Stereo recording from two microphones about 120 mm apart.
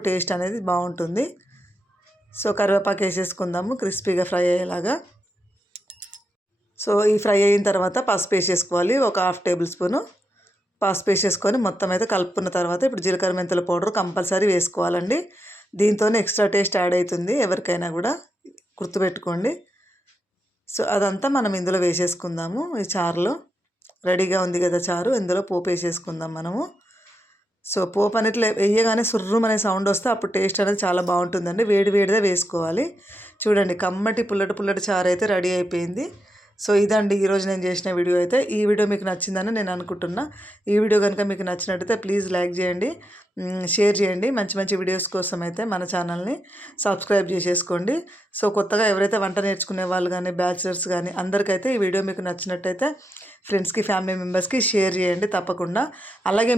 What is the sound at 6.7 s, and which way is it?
A woman's voice, 20° left (ahead or behind).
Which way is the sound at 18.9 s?
25° left (ahead or behind).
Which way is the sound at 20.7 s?
20° left (ahead or behind).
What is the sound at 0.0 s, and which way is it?
A woman's voice, 20° left (ahead or behind).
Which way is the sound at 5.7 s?
75° right (ahead or behind).